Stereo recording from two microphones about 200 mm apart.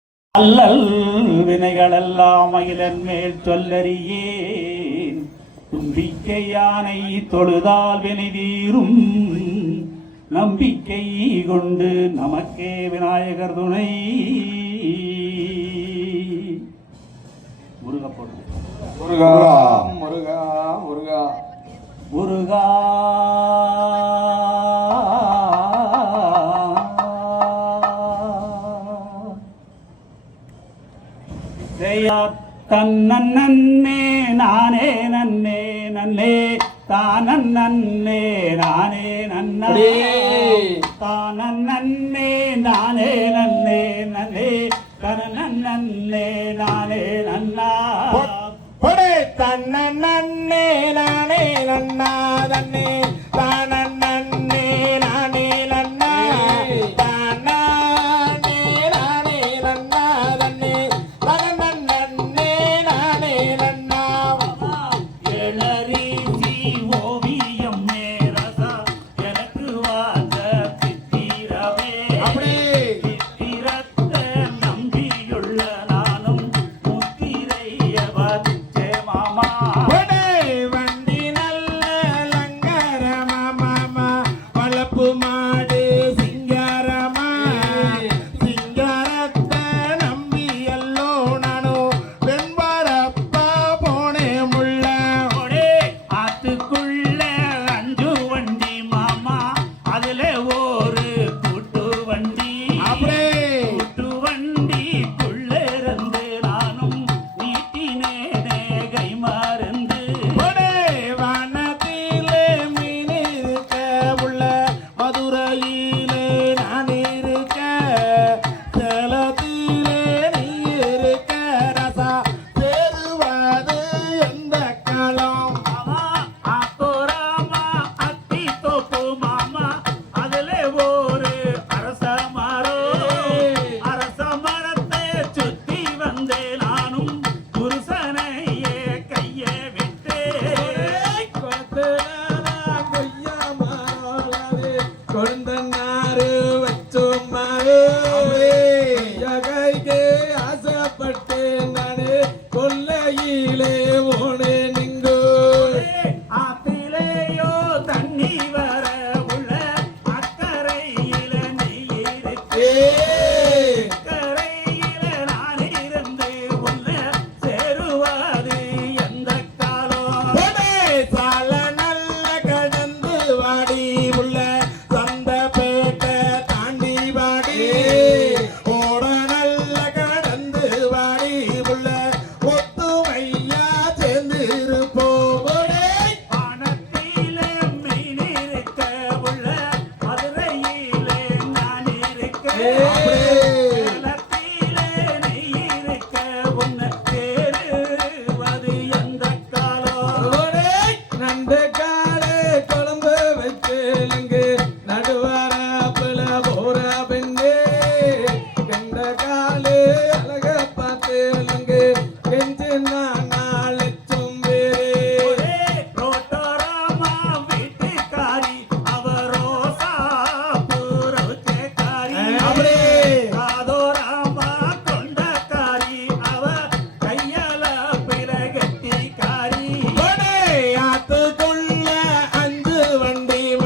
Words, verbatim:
அல்லல் வினைகளெல்லாம் அகிலன் மேல் சொல்லறியேன் தும்பிக்கை யானை தொழுதால் வினை தீரும் நம்பிக்கை கொண்டு நமக்கே விநாயகர் துணை. முருகப்பொருள் முருகா முருகா முருகா முருகா தன்னே நானே நன்னே நன்னே தானே நானே நன்னே தானே நானே நன்னே நன்னே தனே நானே நன்னா தன்னே நானே நன்னா தன்னே தானே நானே நன்னா தானே நானே நன்னா தன்னே தனே நானே நன்னா எழரீசி ஓவியம் நேரசா எனக்கு வாழ சித்திரவே சித்திரத்தை நம்பியுள்ள நானும் முத்திரையவாதி மாமா வண்டி நல்ல லங்கர மாமா வளப்பு மாடு சிங்காரமா சிங்காரத்தை நம்பி எல்லோ நானும் வெண்பாரப்பா போனே முள்ள ஆத்துக்குள்ள அஞ்சு வண்டி மாமா அதுல ஒரு கூட்டு வண்டி கூட்டு வண்டிக்குள்ள இருந்து நானும் நீட்டினேனே கை மருந்து வானத்திலே மீன் இருக்க உள்ள மதுரையிலே நான் இருக்க சேலத்திலே நீ இருக்க ரசா சேருவது எந்த காலம் ஆத்தோராமா அத்தி தோப்பு மாமா அதுல ஒரு அரச மரம் அரச மரத்தை சுத்தி வந்தே நானும் புருஷனையே கையை விட்டு கொண்டனாரு வச்சோம்மாரு கைக்கு ஆசைப்பட்டு நானே கொல்லையிலே ஓனே நிங்கோ ஆத்திலேயோ தண்ணி வர உள்ள அக்கறையில நீ இருக்கு கரையில நான் இருந்து உள்ள சேருவாது எந்த காலம் சால நல்ல கடந்து வாடி உள்ள சந்த பேட்டை தாண்டி வாடி ஓட நல்ல கடந்து வாடி உள்ள ஒத்துமையா சேர்ந்து இருப்போம் வானத்திலே மீன் இருக்க உள்ள மதுரையிலே நான் இருக்க சேலத்திலே நீ இருக்க உன்னை சேருவது எந்த காலம் நண்டு காடு குழம்பு வச்சுலுங்கு நடுவரப்புல போற பெண்ணே கண்ட காலு அழக பார்த்துலுங்கு கெஞ்சு நான் நாளைச்சும் வேறே ரோட்டோராமா வீட்டுக்காரி அவரோசா பூரவுச்சேக்காரி காதோராமா கொண்டக்காரி அவ கையால பிறகட்டிக்காரி ஆத்துக்குள்ள அஞ்சு வண்டி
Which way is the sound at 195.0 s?
15° left (ahead or behind).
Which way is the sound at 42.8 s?
20° right (ahead or behind).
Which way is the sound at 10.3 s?
15° right (ahead or behind).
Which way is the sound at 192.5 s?
15° left (ahead or behind).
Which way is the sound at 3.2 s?
15° right (ahead or behind).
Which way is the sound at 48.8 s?
15° right (ahead or behind).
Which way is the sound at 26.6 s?
40° right (ahead or behind).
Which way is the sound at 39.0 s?
15° right (ahead or behind).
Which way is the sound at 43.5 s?
15° right (ahead or behind).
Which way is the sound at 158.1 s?
15° left (ahead or behind).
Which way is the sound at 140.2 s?
Centre (ahead or behind).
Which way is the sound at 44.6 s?
15° right (ahead or behind).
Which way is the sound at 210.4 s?
15° left (ahead or behind).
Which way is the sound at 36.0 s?
35° right (ahead or behind).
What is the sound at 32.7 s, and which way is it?
Mantra, 10° right (ahead or behind).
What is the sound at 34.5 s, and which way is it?
Music, 35° right (ahead or behind).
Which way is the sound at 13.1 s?
10° right (ahead or behind).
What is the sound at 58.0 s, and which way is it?
Tabla, 25° right (ahead or behind).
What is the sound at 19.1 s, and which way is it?
A man's voice, 15° right (ahead or behind).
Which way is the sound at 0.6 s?
30° right (ahead or behind).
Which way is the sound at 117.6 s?
5° right (ahead or behind).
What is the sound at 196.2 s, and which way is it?
Music, 15° left (ahead or behind).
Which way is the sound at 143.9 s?
20° left (ahead or behind).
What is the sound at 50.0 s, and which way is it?
Music, 15° right (ahead or behind).